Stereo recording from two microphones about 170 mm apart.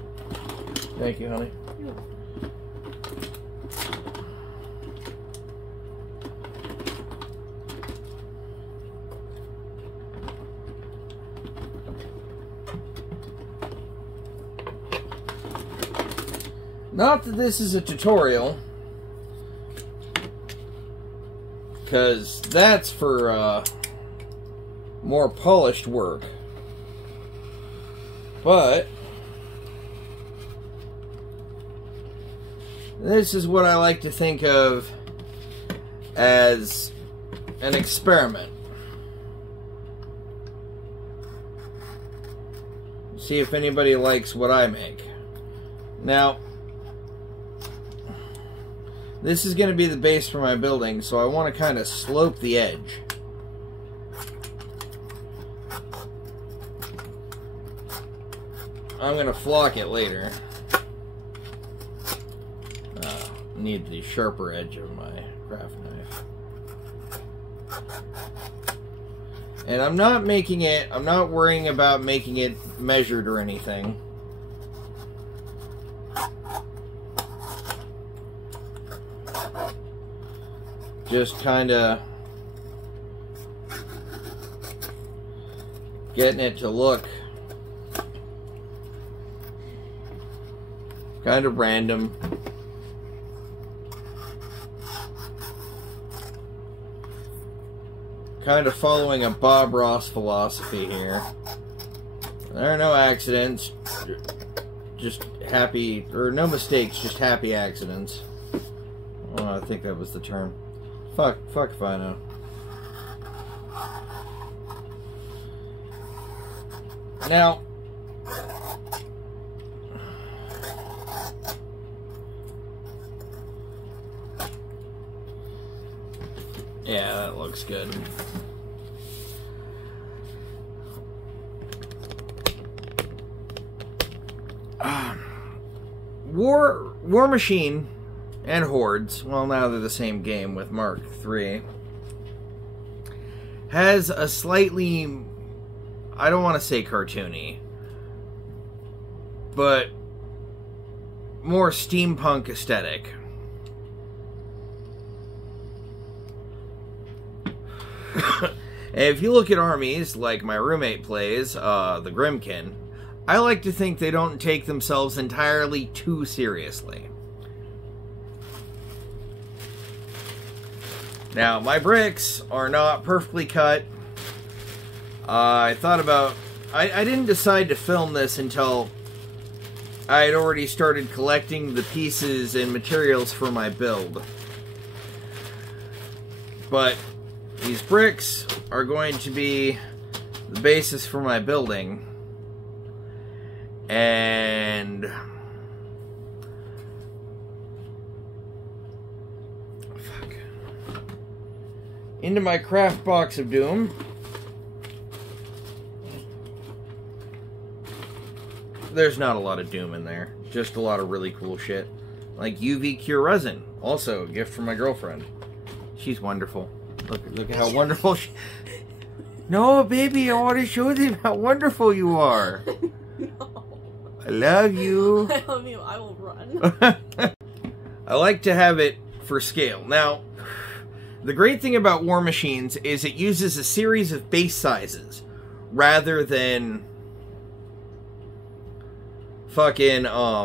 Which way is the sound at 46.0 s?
35° left (ahead or behind).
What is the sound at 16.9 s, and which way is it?
Speech, 25° left (ahead or behind).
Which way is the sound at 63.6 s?
30° left (ahead or behind).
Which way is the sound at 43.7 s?
30° left (ahead or behind).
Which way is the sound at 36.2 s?
20° left (ahead or behind).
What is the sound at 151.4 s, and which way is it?
Speech, centre (ahead or behind).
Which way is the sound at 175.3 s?
5° left (ahead or behind).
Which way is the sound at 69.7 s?
30° left (ahead or behind).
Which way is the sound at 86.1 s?
30° left (ahead or behind).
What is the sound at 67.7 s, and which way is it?
Rub, centre (ahead or behind).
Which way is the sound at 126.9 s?
30° left (ahead or behind).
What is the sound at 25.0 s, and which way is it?
Speech, 30° left (ahead or behind).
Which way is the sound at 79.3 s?
Centre (ahead or behind).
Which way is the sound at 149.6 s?
Centre (ahead or behind).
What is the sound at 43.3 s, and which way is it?
Speech, 30° left (ahead or behind).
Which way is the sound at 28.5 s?
35° left (ahead or behind).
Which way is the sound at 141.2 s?
10° left (ahead or behind).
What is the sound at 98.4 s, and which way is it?
Speech, 30° left (ahead or behind).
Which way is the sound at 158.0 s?
5° right (ahead or behind).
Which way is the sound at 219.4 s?
5° right (ahead or behind).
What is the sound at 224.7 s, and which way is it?
A man's voice, 20° right (ahead or behind).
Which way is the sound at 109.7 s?
30° left (ahead or behind).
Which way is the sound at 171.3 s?
Centre (ahead or behind).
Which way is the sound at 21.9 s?
30° left (ahead or behind).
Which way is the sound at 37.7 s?
20° left (ahead or behind).